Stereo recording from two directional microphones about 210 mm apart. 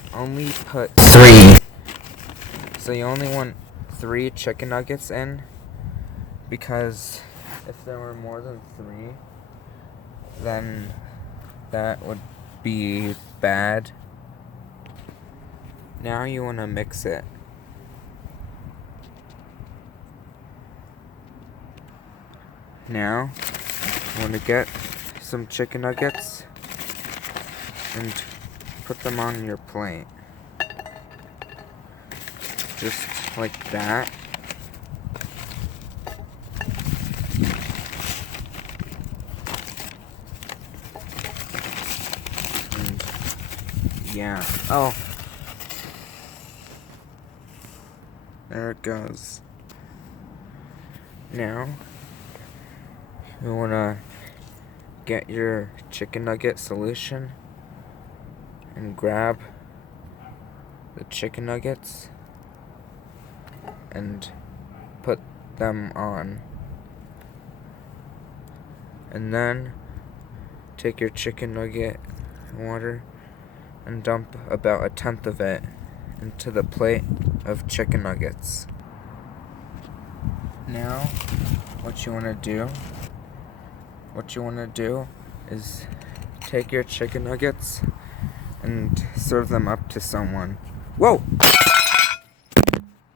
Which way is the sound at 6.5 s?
15° left (ahead or behind).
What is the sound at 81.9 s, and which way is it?
Speech, 10° left (ahead or behind).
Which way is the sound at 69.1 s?
10° left (ahead or behind).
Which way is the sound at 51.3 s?
Centre (ahead or behind).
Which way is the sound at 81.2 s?
35° left (ahead or behind).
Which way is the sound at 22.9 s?
10° left (ahead or behind).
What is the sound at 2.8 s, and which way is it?
Speech, 15° left (ahead or behind).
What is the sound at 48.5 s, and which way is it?
Speech, 5° left (ahead or behind).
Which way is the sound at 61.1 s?
5° left (ahead or behind).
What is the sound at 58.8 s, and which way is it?
Speech, 5° left (ahead or behind).